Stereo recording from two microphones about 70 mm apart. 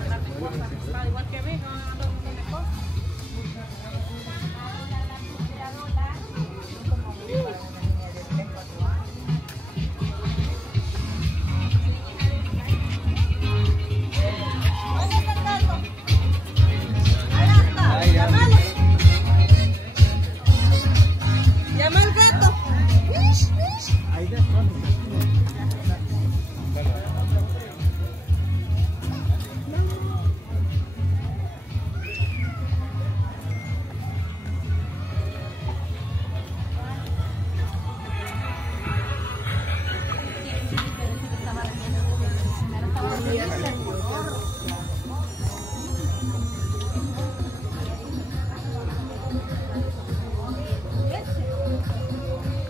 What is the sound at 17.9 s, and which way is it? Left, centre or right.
Music, right.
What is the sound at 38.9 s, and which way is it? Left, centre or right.
Music, left.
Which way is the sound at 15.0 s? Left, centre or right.
Centre.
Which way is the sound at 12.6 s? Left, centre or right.
Centre.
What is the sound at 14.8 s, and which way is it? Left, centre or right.
Music, centre.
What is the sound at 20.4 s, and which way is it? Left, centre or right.
Music, right.